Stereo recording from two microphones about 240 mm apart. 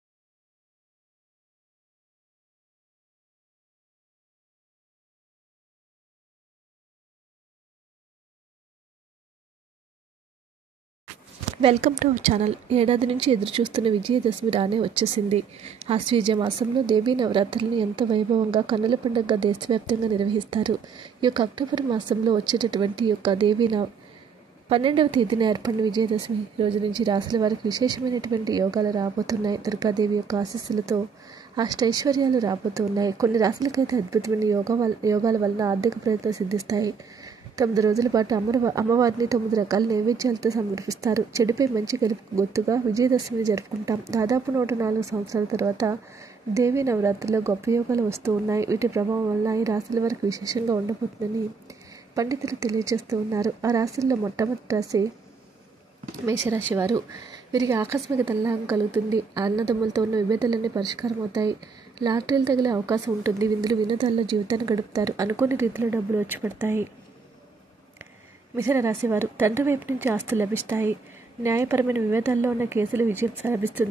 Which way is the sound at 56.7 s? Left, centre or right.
Centre.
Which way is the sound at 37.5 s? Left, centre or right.
Centre.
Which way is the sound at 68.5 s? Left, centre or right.
Centre.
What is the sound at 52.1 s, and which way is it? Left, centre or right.
Speech, centre.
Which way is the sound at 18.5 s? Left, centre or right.
Centre.